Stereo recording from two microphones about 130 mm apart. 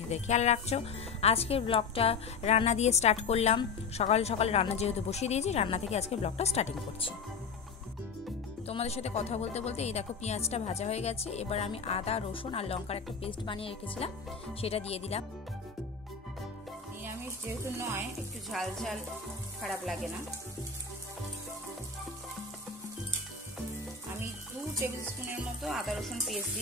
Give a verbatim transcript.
খেয়াল রাখছো। আজকের ব্লগটা রান্না দিয়ে স্টার্ট করলাম। সকাল সকাল রান্না যেহেতু বসিয়ে দিয়েছি, রান্না থেকে আজকে ব্লগটা স্টার্টিং করছি। তোমাদের সাথে কথা বলতে বলতে এই দেখো পেঁয়াজটা ভাজা হয়ে গেছে। এবার আমি আদা রসুন আর লঙ্কার একটা পেস্ট বানিয়ে রেখেছিলাম, সেটা দিয়ে দিলাম। নিরামিষ যেহেতু নয়, একটু ঝাল ঝাল খারাপ লাগে না। আমি দু টেবিল স্পুনের মতো আদা রসুন পেস্ট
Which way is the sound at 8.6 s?
50° left (ahead or behind).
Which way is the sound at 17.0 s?
20° right (ahead or behind).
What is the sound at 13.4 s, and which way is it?
A woman's voice, 45° left (ahead or behind).